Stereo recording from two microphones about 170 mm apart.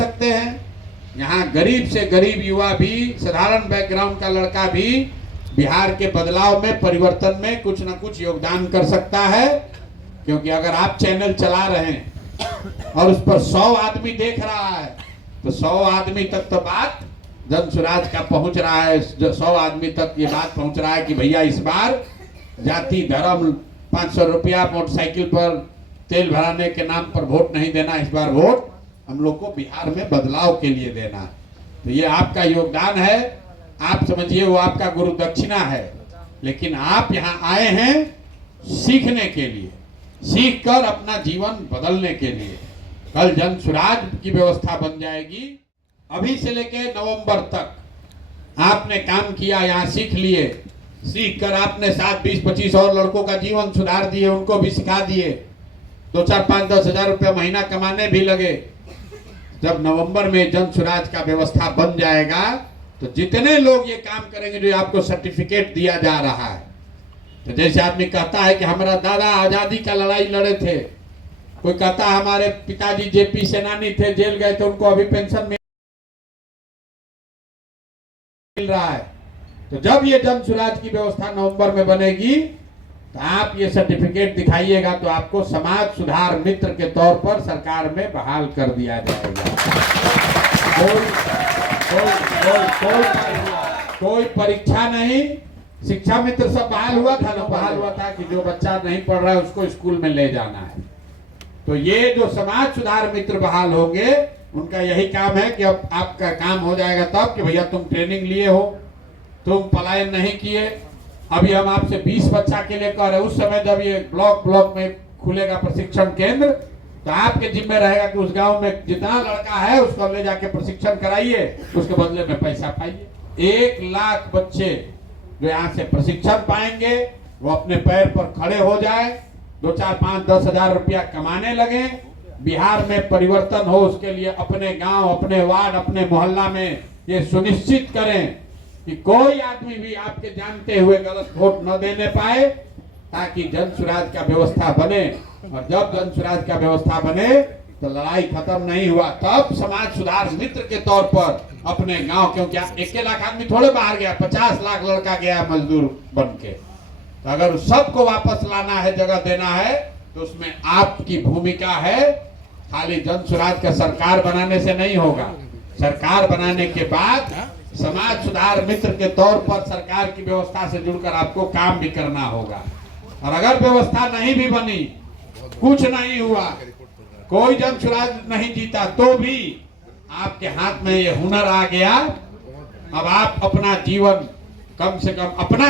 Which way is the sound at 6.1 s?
40° left (ahead or behind).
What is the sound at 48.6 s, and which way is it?
A man's voice, 40° left (ahead or behind).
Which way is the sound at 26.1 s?
40° left (ahead or behind).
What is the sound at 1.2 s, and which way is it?
A man's voice, 45° left (ahead or behind).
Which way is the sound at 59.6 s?
45° left (ahead or behind).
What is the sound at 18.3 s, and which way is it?
A man's voice, 40° left (ahead or behind).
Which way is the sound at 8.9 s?
40° left (ahead or behind).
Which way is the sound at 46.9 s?
45° left (ahead or behind).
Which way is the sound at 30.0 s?
45° left (ahead or behind).